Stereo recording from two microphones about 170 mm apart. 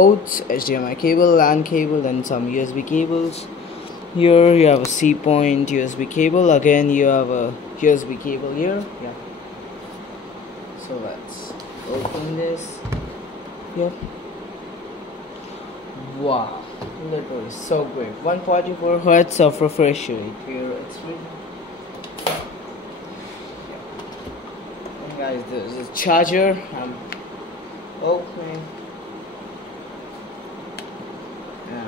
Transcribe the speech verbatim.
Ports, H D M I cable, LAN cable, then some U S B cables. Here you have a C point U S B cable. Again you have a U S B cable here. Yeah. So let's open this. Yep. Wow, literally so great. one forty-four hertz of refresh rate. Here it's written. And guys, there's a charger. I'm opening.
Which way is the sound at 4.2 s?
35° left (ahead or behind).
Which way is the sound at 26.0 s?
50° left (ahead or behind).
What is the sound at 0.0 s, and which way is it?
Speech, 55° left (ahead or behind).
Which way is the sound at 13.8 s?
45° left (ahead or behind).